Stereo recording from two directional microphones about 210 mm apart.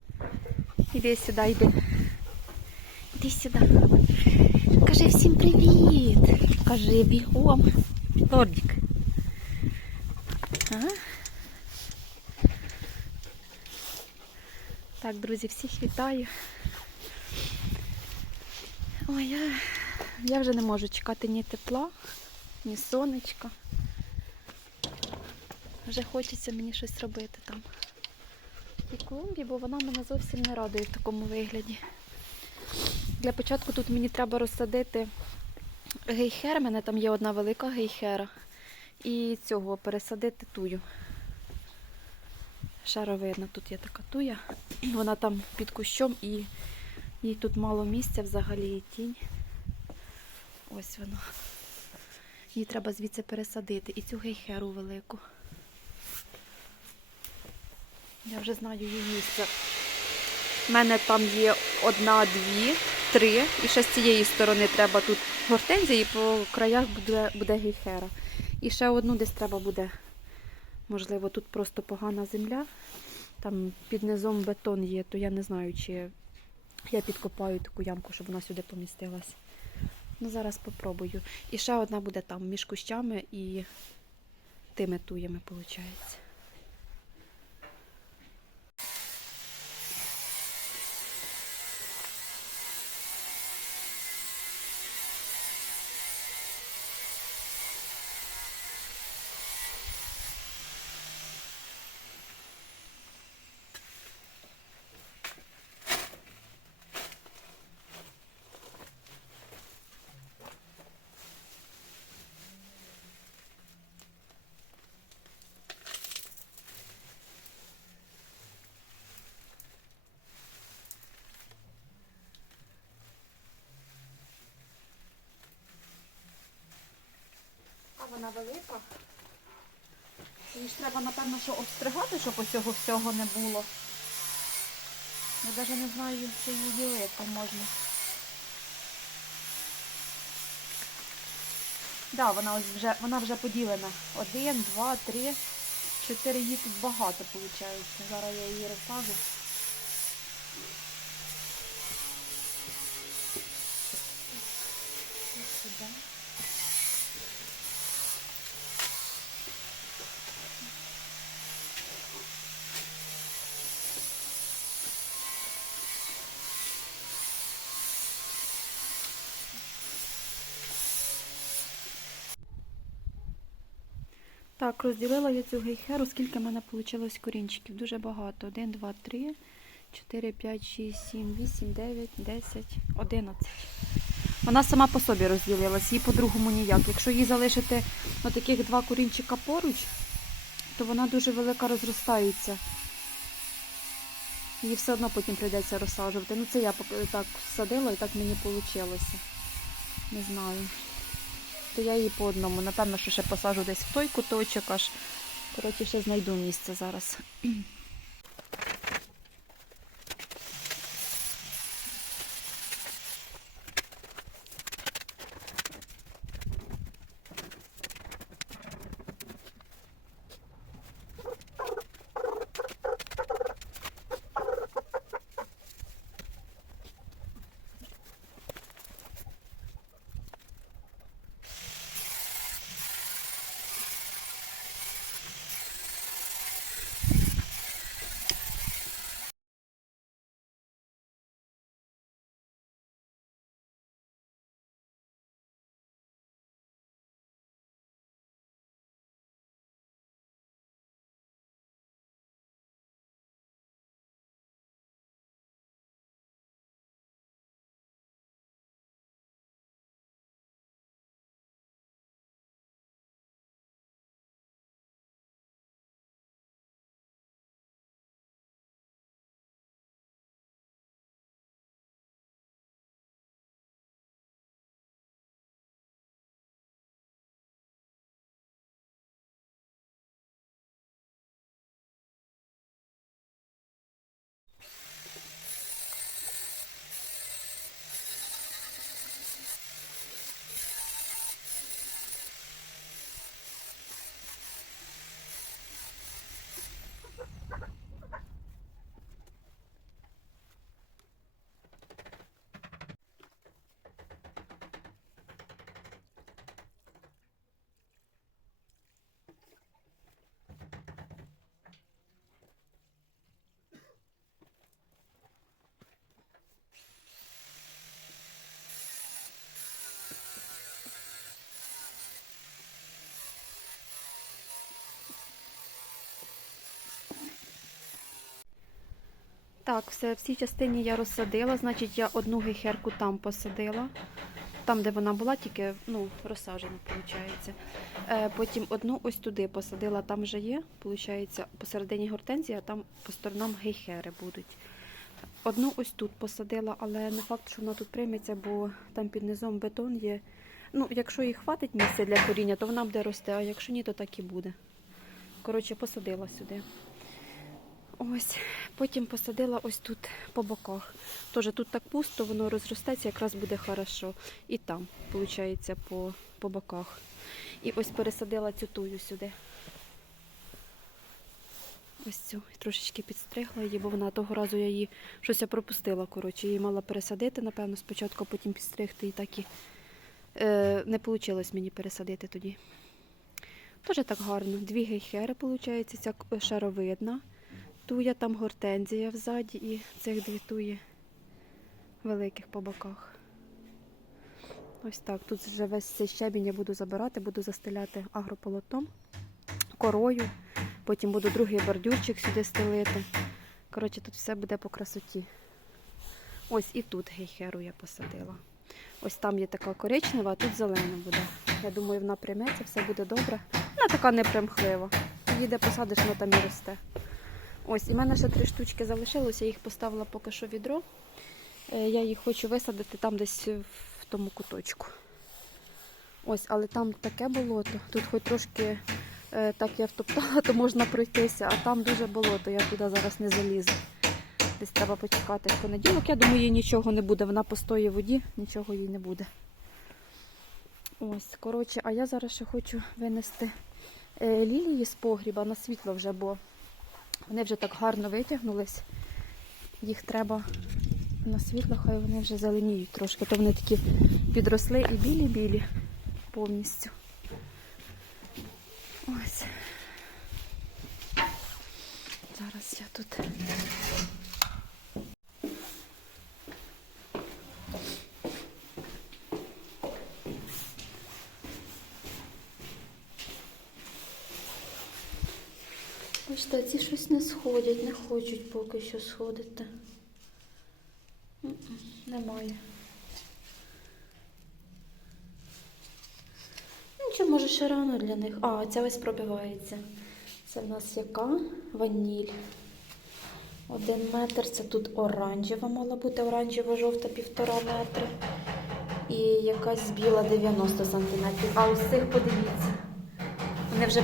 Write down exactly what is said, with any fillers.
Іди сюди, йди. Іди сюди. Кажи всім привіт. Кажи бігом. Лордик. А? Так, друзі, всіх вітаю. Ой, я, я вже не можу чекати ні тепла, ні сонечка. Вже хочеться мені щось робити там. І клумбі, бо вона мене зовсім не радує в такому вигляді. Для початку тут мені треба розсадити гейхер, у мене там є одна велика гейхера. І цього пересадити тую. Шаровидна, тут є така туя. Вона там під кущом і їй тут мало місця взагалі і тінь. Ось вона. Її треба звідси пересадити. І цю гейхеру велику. Я вже знаю її місце. У мене там є одна, дві, три. І ще з цієї сторони треба тут гортензія, і по краях буде, буде гейхера. І ще одну десь треба буде, можливо, тут просто погана земля. Там під низом бетон є, то я не знаю, чи я підкопаю таку ямку, щоб вона сюди помістилась. Ну, зараз попробую. І ще одна буде там, між кущами і тими туями, виходить. Вона велика. Її ж треба, напевно, що обстригати, щоб оцього всього не було. Я навіть не знаю, чи її ділити можна. Так, да, вона ось вже, вона вже поділена. Один, два, три, чотири. Її тут багато, виходить. Зараз я її розсаджу. Ось сюди. Так, розділила я цю гейхеру, скільки в мене вийшло корінчиків. Дуже багато. один, два, три, чотири, п'ять, шість, сім, вісім, дев'ять, десять, одинадцять. Вона сама по собі розділилась, їй по-другому ніяк. Якщо їй залишити отаких два корінчика поруч, то вона дуже велика розростається. Її все одно потім прийдеться розсаджувати. Ну це я так садила і так мені вийшло. Не знаю. То я її по одному. Напевно, що ще посаджу десь в той куточок, аж, коротше, ще знайду місце зараз. Так, все, в цій частині я розсадила, значить я одну гехерку там посадила, там де вона була, тільки ну, розсаджена, виходить. Е, потім одну ось туди посадила, там вже є, виходить, посередині гортензії, а там по сторонам гейхери будуть. Одну ось тут посадила, але не факт, що вона тут прийметься, бо там під низом бетон є. Ну, якщо їй хватить місця для коріння, то вона буде рости, а якщо ні, то так і буде. Коротше, посадила сюди. Ось, потім посадила ось тут по боках. Тож тут так пусто, воно розростеться, якраз буде хорошо. І там, виходить, по, по боках. І ось пересадила цю тую сюди. Ось цю. Трошечки підстригла її, бо вона того разу я її щось я пропустила, коротше. Її мала пересадити, напевно, спочатку, а потім підстригти. І так і е, не вийшло мені пересадити тоді. Теж так гарно. Дві гейхери, виходить, ця шаровидна. Туя, там гортензія взаді і цих дві туї великих по боках. Ось так. Тут вже весь цей щебінь я буду забирати, буду застеляти агрополотом, корою. Потім буду другий бордюрчик сюди стелити. Коротше, тут все буде по красоті. Ось і тут гейхеру я посадила. Ось там є така коричнева, а тут зелена буде. Я думаю, вона прийметься, все буде добре. Вона така непримхлива. Її де посадиш, вона там і росте. Ось, і в мене ще три штучки залишилося, я їх поставила поки що в відро. Я їх хочу висадити там десь в тому куточку. Ось, але там таке болото. Тут хоч трошки так я втоптала, то можна пройтися, а там дуже болото, я туди зараз не залізу. Десь треба почекати в понеділок. Я думаю, їй нічого не буде, вона постоїть в воді, нічого їй не буде. Ось, коротше, а я зараз ще хочу винести лілії з погріба на світло вже, бо вони вже так гарно витягнулись. Їх треба на світло, хай вони вже зеленіють трошки. То вони такі підросли і білі-білі повністю. Ось. Зараз я тут. Бачите, ці щось не сходять, не хочуть поки що сходити. Немає. Нічого, може ще рано для них. А, ця ось пробивається. Це в нас яка? Ваніль. Один метр. Це тут оранжева мала бути, оранжево-жовта півтора метри. І якась біла дев'яносто сантиметрів. А ось цих, подивіться, вони вже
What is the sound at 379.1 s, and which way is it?
Speech, 5° left (ahead or behind).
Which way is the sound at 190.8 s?
15° left (ahead or behind).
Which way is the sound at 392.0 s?
5° left (ahead or behind).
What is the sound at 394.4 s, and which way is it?
Speech, 5° left (ahead or behind).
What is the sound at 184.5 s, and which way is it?
Speech, centre (ahead or behind).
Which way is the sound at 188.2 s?
20° left (ahead or behind).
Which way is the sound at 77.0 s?
20° left (ahead or behind).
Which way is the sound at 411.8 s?
20° left (ahead or behind).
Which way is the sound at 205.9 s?
30° left (ahead or behind).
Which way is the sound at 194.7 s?
15° left (ahead or behind).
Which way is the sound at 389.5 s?
Centre (ahead or behind).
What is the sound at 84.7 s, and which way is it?
Speech, centre (ahead or behind).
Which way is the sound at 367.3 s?
Centre (ahead or behind).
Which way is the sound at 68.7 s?
20° left (ahead or behind).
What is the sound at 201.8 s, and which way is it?
Speech, 20° left (ahead or behind).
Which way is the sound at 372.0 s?
Centre (ahead or behind).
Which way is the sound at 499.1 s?
15° left (ahead or behind).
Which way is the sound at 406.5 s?
5° left (ahead or behind).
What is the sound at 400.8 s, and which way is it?
Speech, 10° left (ahead or behind).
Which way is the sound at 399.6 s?
5° left (ahead or behind).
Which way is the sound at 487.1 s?
15° left (ahead or behind).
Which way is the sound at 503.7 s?
15° left (ahead or behind).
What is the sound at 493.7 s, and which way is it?
A woman's voice, 20° left (ahead or behind).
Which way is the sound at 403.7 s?
5° left (ahead or behind).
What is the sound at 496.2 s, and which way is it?
A woman's voice, 5° left (ahead or behind).